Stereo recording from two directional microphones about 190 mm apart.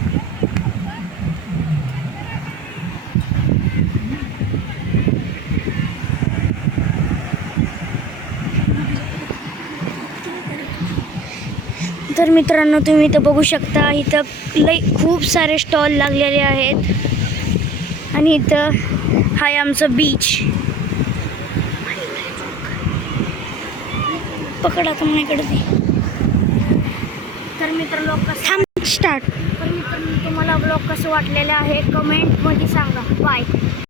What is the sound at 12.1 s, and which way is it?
Speech, 15° left (ahead or behind).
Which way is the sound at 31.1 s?
15° left (ahead or behind).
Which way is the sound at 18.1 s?
5° left (ahead or behind).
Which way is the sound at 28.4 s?
Centre (ahead or behind).